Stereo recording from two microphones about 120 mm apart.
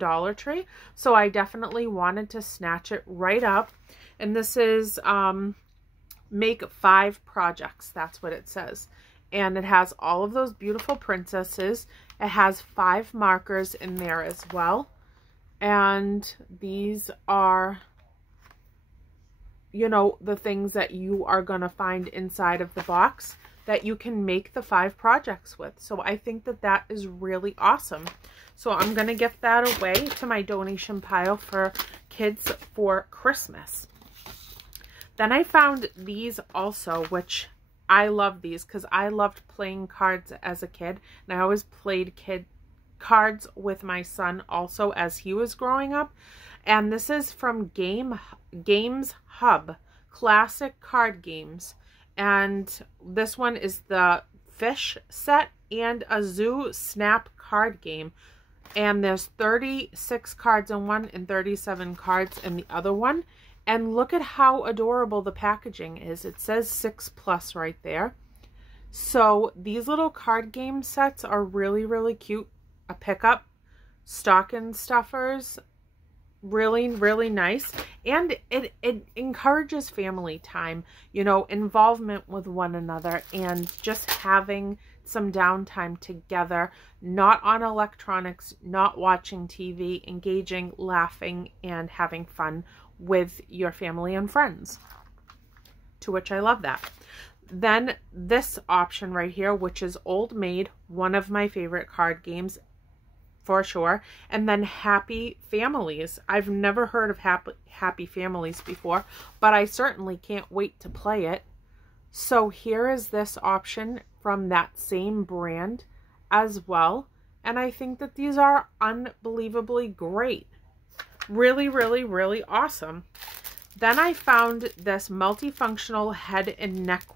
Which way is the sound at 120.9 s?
25° right (ahead or behind).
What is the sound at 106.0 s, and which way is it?
Speech, 5° right (ahead or behind).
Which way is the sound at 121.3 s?
5° right (ahead or behind).